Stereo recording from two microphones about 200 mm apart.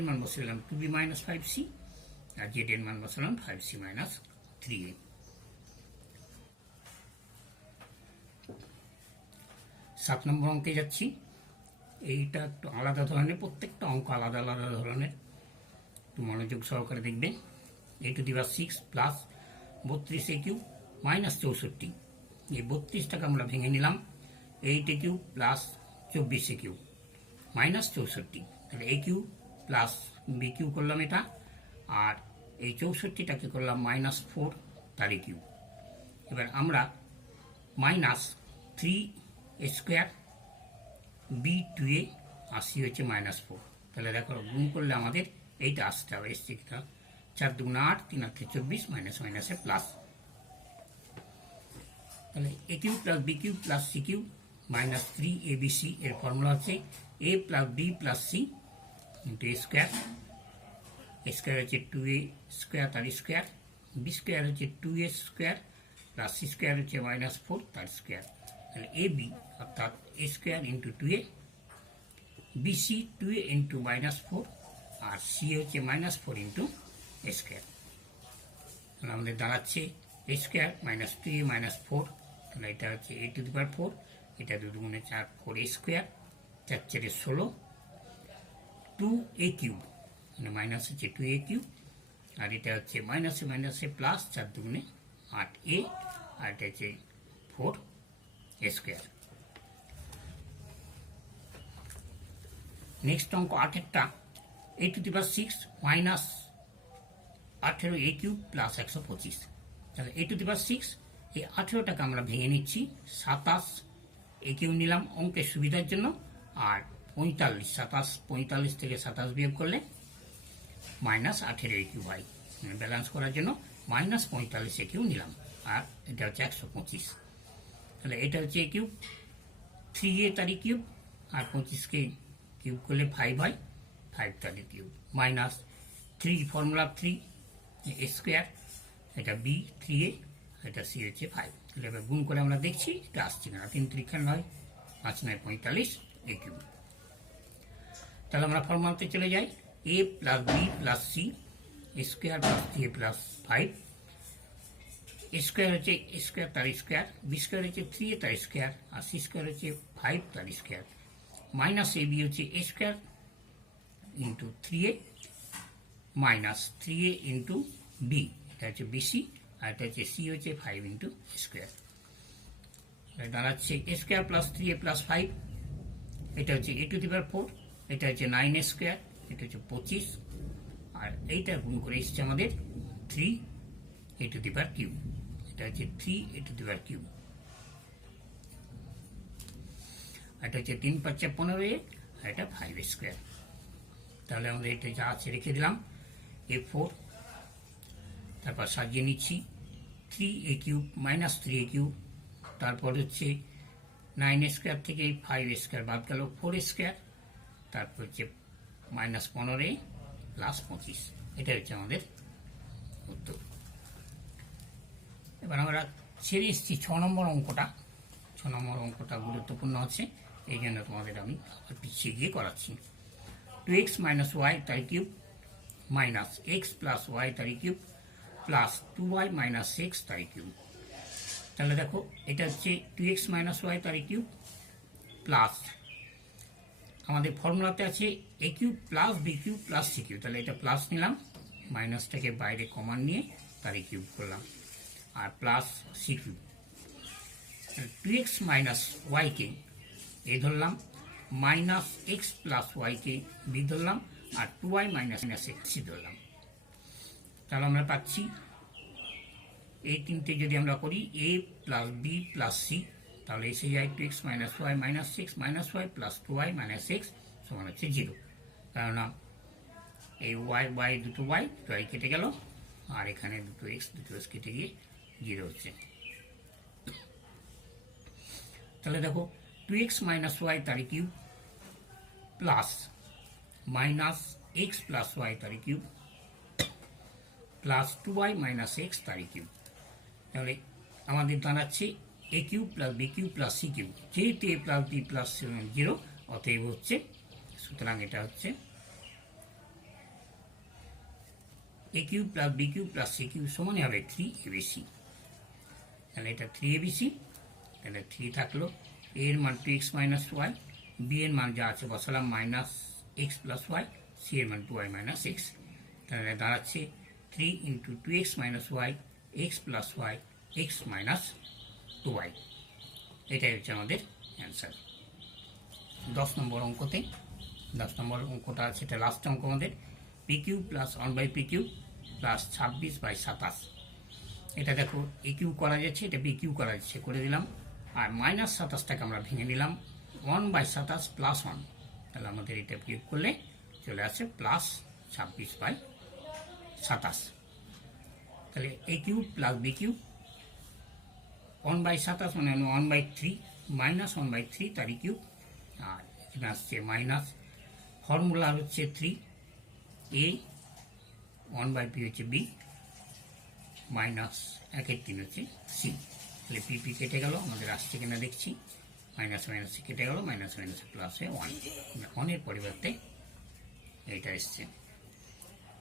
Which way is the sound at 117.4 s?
55° right (ahead or behind).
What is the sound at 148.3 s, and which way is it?
Speech, 55° right (ahead or behind).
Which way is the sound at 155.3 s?
55° right (ahead or behind).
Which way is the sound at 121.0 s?
55° right (ahead or behind).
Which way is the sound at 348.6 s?
55° right (ahead or behind).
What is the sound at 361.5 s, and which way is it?
Speech, 55° right (ahead or behind).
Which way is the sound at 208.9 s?
55° right (ahead or behind).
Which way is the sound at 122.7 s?
55° right (ahead or behind).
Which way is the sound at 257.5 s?
55° right (ahead or behind).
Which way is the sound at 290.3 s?
55° right (ahead or behind).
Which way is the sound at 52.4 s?
55° right (ahead or behind).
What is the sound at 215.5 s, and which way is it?
Speech, 55° right (ahead or behind).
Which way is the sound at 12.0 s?
55° right (ahead or behind).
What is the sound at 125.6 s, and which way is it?
Speech, 55° right (ahead or behind).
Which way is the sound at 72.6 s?
55° right (ahead or behind).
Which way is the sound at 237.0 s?
55° right (ahead or behind).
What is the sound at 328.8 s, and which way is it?
Speech, 55° right (ahead or behind).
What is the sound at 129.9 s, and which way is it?
A man's voice, 55° right (ahead or behind).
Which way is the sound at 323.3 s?
55° right (ahead or behind).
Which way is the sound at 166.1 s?
55° right (ahead or behind).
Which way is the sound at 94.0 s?
60° right (ahead or behind).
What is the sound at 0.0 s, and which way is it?
Speech, 55° right (ahead or behind).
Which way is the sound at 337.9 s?
55° right (ahead or behind).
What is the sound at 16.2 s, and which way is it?
Speech, 55° right (ahead or behind).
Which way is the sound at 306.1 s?
55° right (ahead or behind).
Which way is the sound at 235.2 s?
55° right (ahead or behind).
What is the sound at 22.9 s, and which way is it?
Speech, 55° right (ahead or behind).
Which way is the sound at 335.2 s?
55° right (ahead or behind).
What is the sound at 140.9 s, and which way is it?
Speech, 55° right (ahead or behind).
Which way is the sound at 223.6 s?
55° right (ahead or behind).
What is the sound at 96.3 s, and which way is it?
Speech, 55° right (ahead or behind).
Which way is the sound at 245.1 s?
55° right (ahead or behind).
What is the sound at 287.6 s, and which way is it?
Speech, 55° right (ahead or behind).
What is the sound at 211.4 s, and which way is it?
Speech, 55° right (ahead or behind).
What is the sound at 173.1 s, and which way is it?
Speech, 55° right (ahead or behind).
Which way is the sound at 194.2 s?
55° right (ahead or behind).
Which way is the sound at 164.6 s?
55° right (ahead or behind).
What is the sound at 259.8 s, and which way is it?
Speech, 55° right (ahead or behind).